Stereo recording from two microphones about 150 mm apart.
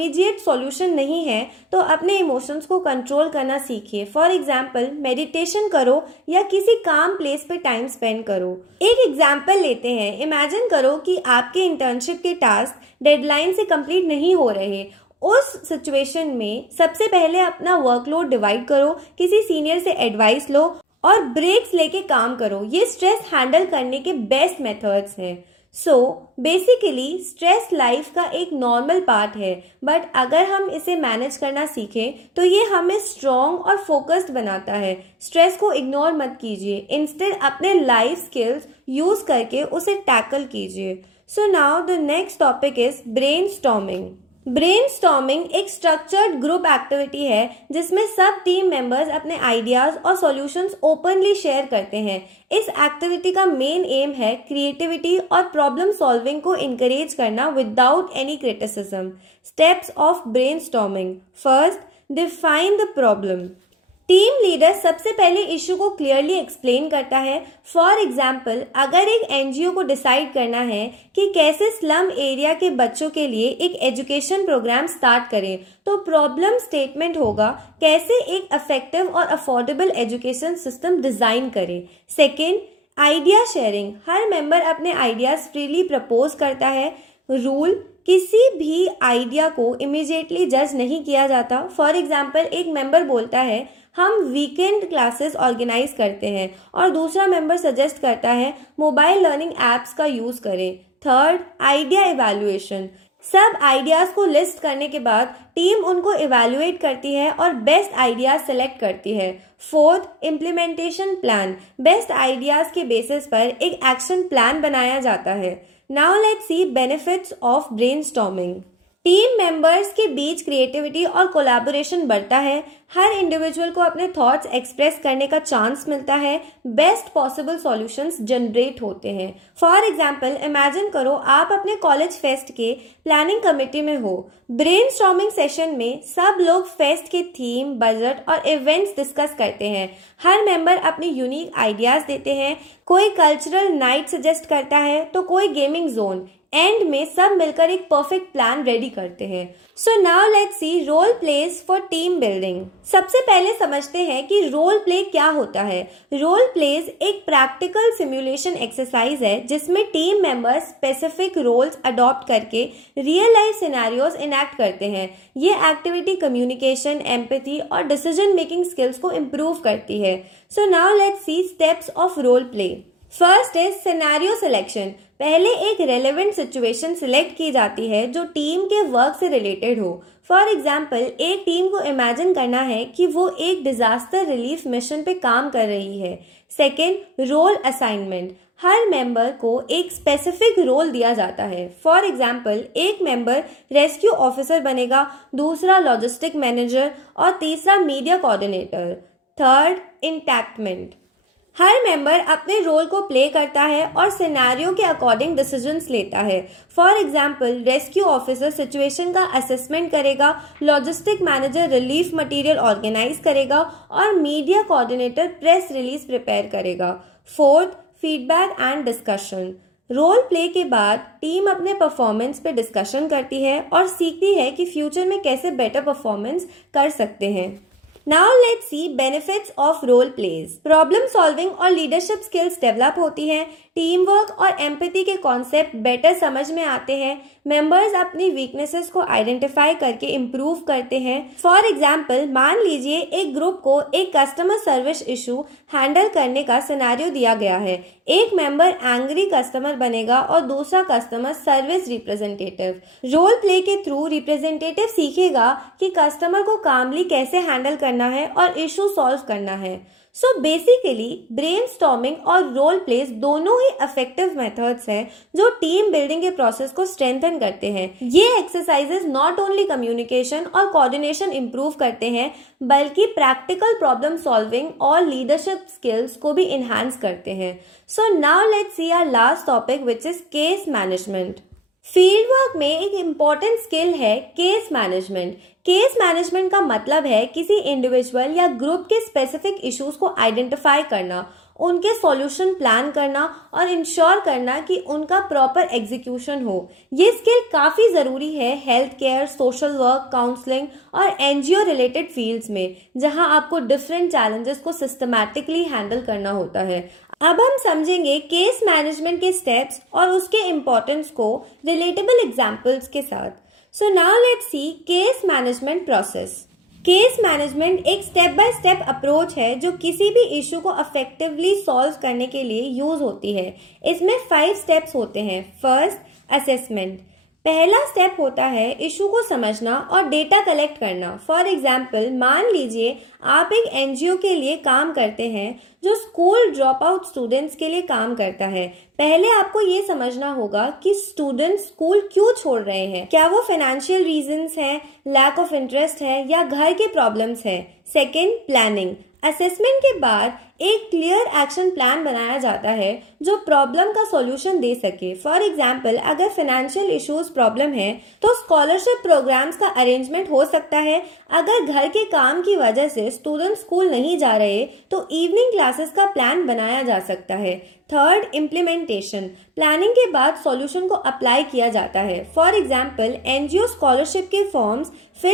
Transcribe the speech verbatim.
Immediate solution नहीं है तो अपने इमोशंस को कंट्रोल करना सीखिए। फॉर एग्जाम्पल मेडिटेशन करो या किसी काम प्लेस पे टाइम स्पेंड करो। एक एग्जाम्पल लेते हैं। इमेजिन करो कि आपके इंटर्नशिप के टास्क डेडलाइन से कंप्लीट नहीं हो रहे। उस सिचुएशन में सबसे पहले अपना वर्कलोड डिवाइड करो, किसी सीनियर से एडवाइस लो और ब्रेक्स लेके काम करो। ये स्ट्रेस हैंडल करने के बेस्ट मेथड्स हैं। सो बेसिकली स्ट्रेस लाइफ का एक नॉर्मल पार्ट है, बट अगर हम इसे मैनेज करना सीखें तो ये हमें स्ट्रॉन्ग और फोकस्ड बनाता है। स्ट्रेस को इग्नोर मत कीजिए, इंस्टेड अपने लाइफ स्किल्स यूज करके उसे टैकल कीजिए। So now the next topic is brainstorming. Brainstorming एक स्ट्रक्चर्ड ग्रुप एक्टिविटी है जिसमें सब टीम मेंबर्स अपने आइडियाज और सॉल्यूशंस ओपनली शेयर करते हैं। इस एक्टिविटी का मेन एम है क्रिएटिविटी और प्रॉब्लम सॉल्विंग को इनकरेज करना without any criticism. Steps of brainstorming. First, define the problem. Team leader सबसे पहले इश्यू को क्लियरली एक्सप्लेन करता है। फॉर एग्जाम्पल, अगर एक एनजीओ को डिसाइड करना है कि कैसे स्लम एरिया के बच्चों के लिए एक एजुकेशन प्रोग्राम स्टार्ट करें, तो प्रॉब्लम स्टेटमेंट होगा कैसे एक इफेक्टिव और अफोर्डेबल एजुकेशन सिस्टम डिजाइन करें। Second, idea sharing. हर मेंबर अपने आइडियाज फ्रीली प्रपोज करता है। रूल, किसी भी आइडिया को इमीडिएटली जज नहीं किया जाता। फॉर एग्जाम्पल, एक मेंबर बोलता है हम वीकेंड क्लासेस ऑर्गेनाइज करते हैं और दूसरा मेंबर सजेस्ट करता है मोबाइल लर्निंग एप्स का यूज करें। Third, idea evaluation. सब आइडियाज को लिस्ट करने के बाद टीम उनको इवैल्यूएट करती है और बेस्ट आइडियाज सेलेक्ट करती है। Fourth, implementation plan. Best ideas के बेसिस पर एक एक्शन प्लान बनाया जाता है। Now let's see benefits of brainstorming. Team members के बीच क्रिएटिविटी और कोलैबोरेशन बढ़ता है। हर इंडिविजुअल को अपने थॉट्स एक्सप्रेस करने का चांस मिलता है। बेस्ट पॉसिबल सॉल्यूशंस जनरेट होते हैं। फॉर एग्जांपल, इमेजिन करो आप अपने कॉलेज फेस्ट के प्लानिंग कमेटी में हो। ब्रेनस्टॉर्मिंग सेशन में सब लोग फेस्ट के थीम, बजट और इवेंट्स डिस्कस करते हैं। हर मेंबर अपनी यूनिक आइडियाज देते हैं। कोई कल्चरल नाइट सजेस्ट करता है तो कोई गेमिंग जोन। एंड में सब मिलकर एक परफेक्ट प्लान रेडी करते हैं। So now let's see role place for team building. सबसे पहले समझते हैं कि रोल प्ले क्या होता है। रोल प्लेस एक प्रैक्टिकल सिमुलेशन एक्सरसाइज है जिसमें team members specific roles adopt करके रियल लाइफ सिनेरियोज इनैक्ट करते हैं। ये एक्टिविटी कम्युनिकेशन, एम्पैथी और डिसीजन मेकिंग स्किल्स को इम्प्रूव करती है। So now let's see steps of role play. First is scenario selection. पहले एक रेलेवेंट सिचुएशन सिलेक्ट की जाती है जो टीम के वर्क से रिलेटेड हो। फॉर एग्जाम्पल, एक टीम को इमेजिन करना है कि वो एक डिजास्टर रिलीफ मिशन पे काम कर रही है। Second, role assignment. हर मेंबर को एक स्पेसिफिक रोल दिया जाता है। फॉर एग्जाम्पल, एक मेंबर रेस्क्यू ऑफिसर बनेगा, दूसरा लॉजिस्टिक मैनेजर और तीसरा मीडिया कोऑर्डिनेटर। थर्ड, इंटैक्टमेंट। हर मेंबर अपने रोल को प्ले करता है और सिनेरियो के अकॉर्डिंग डिसीजंस लेता है। For example, rescue officer situation का असेसमेंट करेगा, logistic manager relief material organise करेगा और media coordinator press release prepare करेगा। Fourth, feedback and discussion. Role play के बाद टीम अपने परफॉर्मेंस पे डिस्कशन करती है और सीखती है कि फ्यूचर में कैसे बेटर परफॉर्मेंस कर सकते हैं। Now let's see benefits of role plays. Problem solving और लीडरशिप स्किल्स डेवलप होती हैं, टीम वर्क और एम्पैथी के कॉन्सेप्ट बेटर समझ में आते हैं, मेंबर्स अपनी वीकनेसेस को आइडेंटिफाई करके इम्प्रूव करते हैं। फॉर एग्जाम्पल, मान लीजिए एक ग्रुप को एक कस्टमर सर्विस इशू हैंडल करने का सिनेरियो दिया गया है। एक मेंबर एंग्री कस्टमर बनेगा और दूसरा customer service representative. Role play के थ्रू रिप्रेजेंटेटिव सीखेगा कि कस्टमर को कामली कैसे हैंडल करना है और इशू सॉल्व करना है। सो बेसिकली ब्रेनस्टॉर्मिंग और रोल प्लेस दोनों ही इफेक्टिव मेथड्स हैं जो टीम बिल्डिंग के प्रोसेस को स्ट्रेंथन करते हैं। ये एक्सरसाइजेस नॉट ओनली कम्युनिकेशन और कोऑर्डिनेशन इंप्रूव करते हैं बल्कि प्रैक्टिकल प्रॉब्लम सॉल्विंग और लीडरशिप स्किल्स को भी इन्हांस करते हैं। So now let's see our last topic which is case management. Field work में एक इम्पॉर्टेंट स्किल है केस मैनेजमेंट। केस मैनेजमेंट का मतलब है किसी इंडिविजुअल या ग्रुप के स्पेसिफिक इश्यूज को आइडेंटिफाई करना, उनके सॉल्यूशन प्लान करना और इंश्योर करना कि उनका प्रॉपर एग्जीक्यूशन हो। ये स्किल काफ़ी ज़रूरी है health care, social work, counselling और एनजीओ रिलेटेड फील्ड्स में, जहां आपको डिफरेंट चैलेंजेस को सिस्टमैटिकली हैंडल करना होता है। अब हम समझेंगे केस मैनेजमेंट के स्टेप्स और उसके इम्पोर्टेंस को रिलेटेबल एग्जाम्पल्स के साथ। So now let's see case management process. Case management एक स्टेप बाय स्टेप अप्रोच है जो किसी भी इशू को इफेक्टिवली सॉल्व करने के लिए यूज होती है। इसमें फाइव स्टेप्स होते हैं। First, assessment. पहला स्टेप होता है इशू को समझना और डेटा कलेक्ट करना। फॉर एग्जाम्पल, मान लीजिए आप एक एनजीओ के लिए काम करते हैं जो स्कूल ड्रॉप आउट स्टूडेंट्स के लिए काम करता है। पहले आपको ये समझना होगा कि स्टूडेंट्स स्कूल क्यों छोड़ रहे हैं। क्या वो फाइनेंशियल रीजंस हैं, लैक ऑफ इंटरेस्ट है या घर के प्रॉब्लम्स है। Second, planning. असेसमेंट के बाद एक क्लियर एक्शन प्लान बनाया जाता है जो प्रॉब्लम का सॉल्यूशन दे सके। फॉर एग्जाम्पल, अगर फाइनेंशियल इश्यूज प्रॉब्लम है तो स्कॉलरशिप प्रोग्राम्स का अरेंजमेंट हो सकता है। अगर घर के काम की वजह से स्टूडेंट स्कूल नहीं जा रहे तो इवनिंग क्लासेस का प्लान बनाया जा सकता है। Third, implementation. प्लानिंग के बाद सॉल्यूशन को अप्लाई किया जाता है। फॉर एग्जाम्पल, एनजीओ स्कॉलरशिप के फॉर्म्स फिल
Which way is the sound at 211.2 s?
45° right (ahead or behind).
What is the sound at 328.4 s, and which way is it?
A woman's voice, 50° right (ahead or behind).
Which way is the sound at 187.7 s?
45° right (ahead or behind).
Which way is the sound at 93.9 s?
40° right (ahead or behind).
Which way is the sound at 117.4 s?
45° right (ahead or behind).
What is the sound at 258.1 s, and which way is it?
A woman's voice, 45° right (ahead or behind).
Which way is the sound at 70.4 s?
50° right (ahead or behind).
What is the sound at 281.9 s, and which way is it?
A woman's voice, 45° right (ahead or behind).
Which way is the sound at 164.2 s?
45° right (ahead or behind).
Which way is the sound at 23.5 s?
45° right (ahead or behind).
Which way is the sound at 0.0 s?
40° right (ahead or behind).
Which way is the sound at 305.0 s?
45° right (ahead or behind).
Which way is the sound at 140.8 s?
40° right (ahead or behind).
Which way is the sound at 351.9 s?
45° right (ahead or behind).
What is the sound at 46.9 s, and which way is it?
A woman's voice, 50° right (ahead or behind).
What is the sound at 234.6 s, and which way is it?
A woman's voice, 50° right (ahead or behind).